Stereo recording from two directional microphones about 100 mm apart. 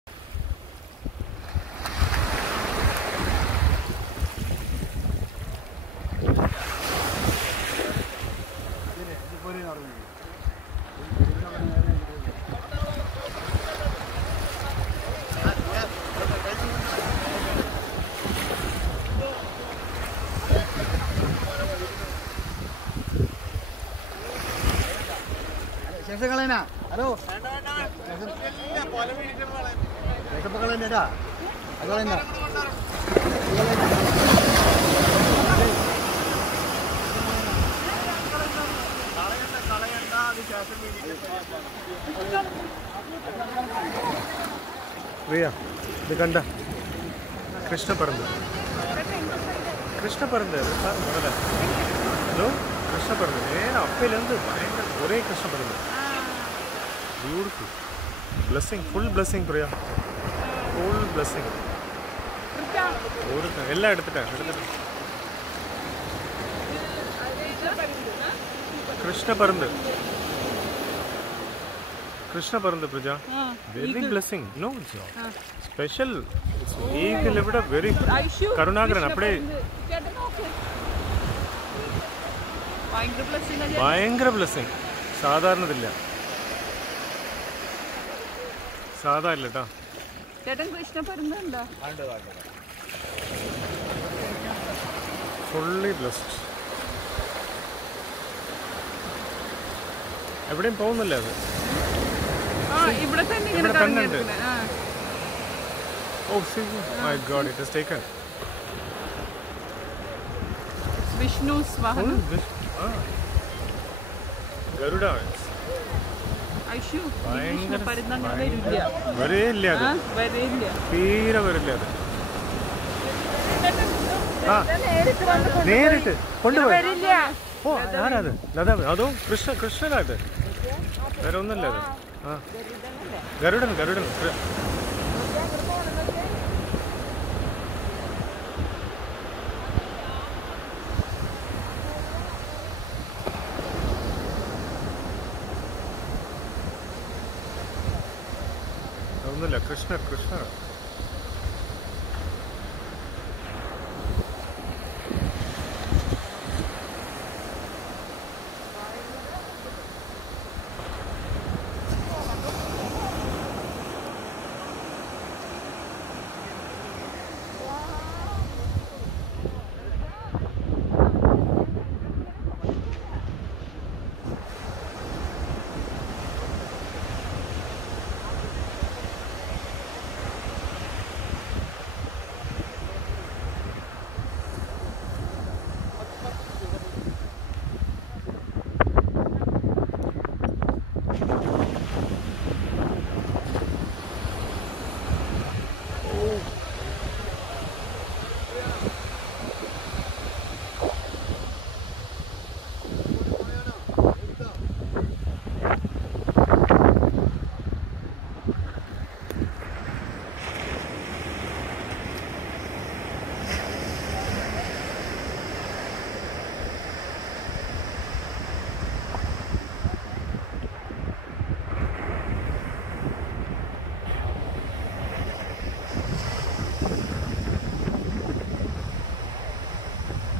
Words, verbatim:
Halo. Besok kalian ada? Ada lain tak? Ria, dekat dah. Krishna Paranda. Krishna Paranda, mana? Hello, Krishna Paranda. Eh, apa yang tu? Banyak, orang Krishna Paranda. Beautiful. Blessing, full blessing, Priya. Full blessing. All edutha. Krishna Paranda. Krishna Paranda, Priya. Very blessing. No, it's special. It's eagle. It's very Karunagaran. Apde. Bhayangara blessing. Sadharanadilla. Sada illata. Chetan Krishna Paranda unda. Anda anda. Fully blessed. Evidem povunilla adu. Ah, ivide thanne ingane karangirukune. Ah. Oh, see. My God, it is taken. Vishnu's vahanam. Ah. Garuda. Aishu, Krishna Paranda ngade illa. Vare illa adu. Ha, vare illa. Peera vare illa adu. Ha. Neerittu vandu neerittu kondu vare illa. Oh, yaar adu. Lada adu Krishna Krishna adu. Vare onnilla adu. Ha. Garudan Garudan. Krishna, Krishna.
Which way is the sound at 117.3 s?
10° right (ahead or behind).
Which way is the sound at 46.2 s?
35° left (ahead or behind).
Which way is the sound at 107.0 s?
Centre (ahead or behind).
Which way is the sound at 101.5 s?
30° right (ahead or behind).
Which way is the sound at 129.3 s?
10° right (ahead or behind).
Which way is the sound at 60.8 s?
10° right (ahead or behind).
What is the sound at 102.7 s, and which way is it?
Speech, 10° right (ahead or behind).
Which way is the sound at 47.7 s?
Centre (ahead or behind).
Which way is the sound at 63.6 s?
5° right (ahead or behind).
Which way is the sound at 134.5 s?
25° right (ahead or behind).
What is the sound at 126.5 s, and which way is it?
Speech, 10° left (ahead or behind).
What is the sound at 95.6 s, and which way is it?
Speech, 15° right (ahead or behind).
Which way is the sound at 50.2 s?
10° right (ahead or behind).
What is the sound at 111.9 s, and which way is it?
Speech, 10° right (ahead or behind).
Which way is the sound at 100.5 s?
10° right (ahead or behind).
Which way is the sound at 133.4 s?
10° left (ahead or behind).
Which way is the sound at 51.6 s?
5° left (ahead or behind).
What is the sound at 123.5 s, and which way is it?
Waves, 25° right (ahead or behind).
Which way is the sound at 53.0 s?
10° right (ahead or behind).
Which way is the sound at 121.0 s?
10° left (ahead or behind).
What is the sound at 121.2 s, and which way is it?
Speech, 5° right (ahead or behind).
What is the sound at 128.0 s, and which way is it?
Speech, 15° left (ahead or behind).